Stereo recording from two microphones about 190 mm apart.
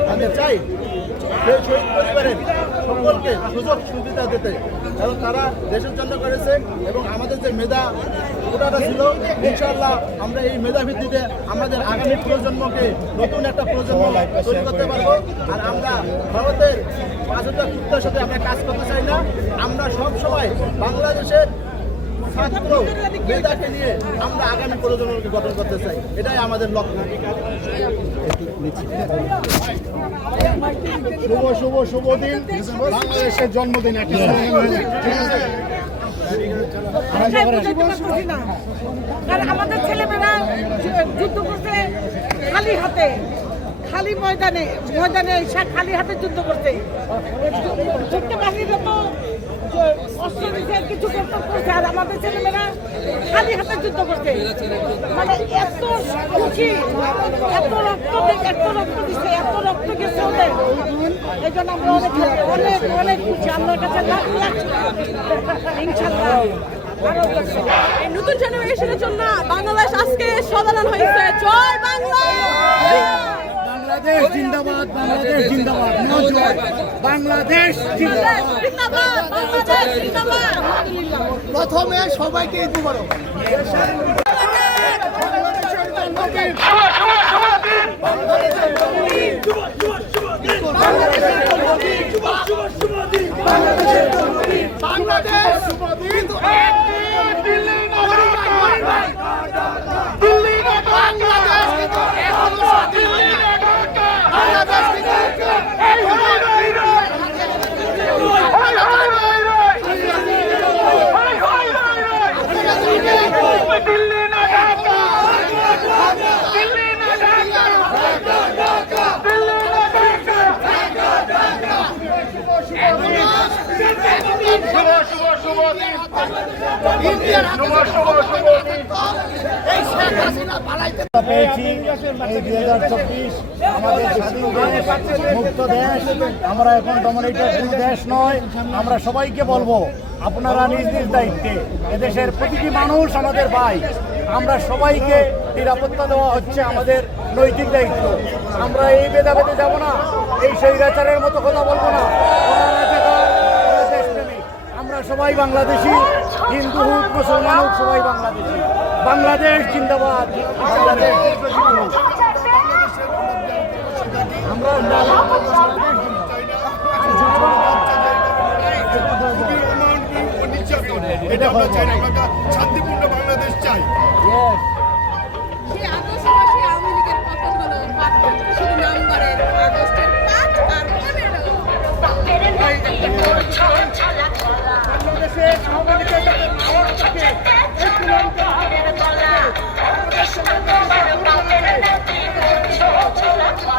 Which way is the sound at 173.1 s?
50° left (ahead or behind).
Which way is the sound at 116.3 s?
50° right (ahead or behind).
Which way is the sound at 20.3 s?
10° left (ahead or behind).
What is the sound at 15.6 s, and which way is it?
Speech, 10° left (ahead or behind).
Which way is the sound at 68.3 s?
Centre (ahead or behind).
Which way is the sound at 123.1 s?
70° left (ahead or behind).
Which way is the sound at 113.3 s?
5° right (ahead or behind).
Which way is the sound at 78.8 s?
Centre (ahead or behind).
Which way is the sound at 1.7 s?
10° left (ahead or behind).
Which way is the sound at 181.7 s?
60° left (ahead or behind).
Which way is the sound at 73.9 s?
60° right (ahead or behind).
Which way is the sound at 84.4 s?
45° left (ahead or behind).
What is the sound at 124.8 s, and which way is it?
Chatter, 45° left (ahead or behind).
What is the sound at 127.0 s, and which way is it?
Speech, 5° right (ahead or behind).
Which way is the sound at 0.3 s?
10° left (ahead or behind).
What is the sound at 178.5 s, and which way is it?
Music, 55° left (ahead or behind).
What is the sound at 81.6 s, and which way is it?
Speech, 20° right (ahead or behind).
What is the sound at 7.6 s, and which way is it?
Speech, 10° left (ahead or behind).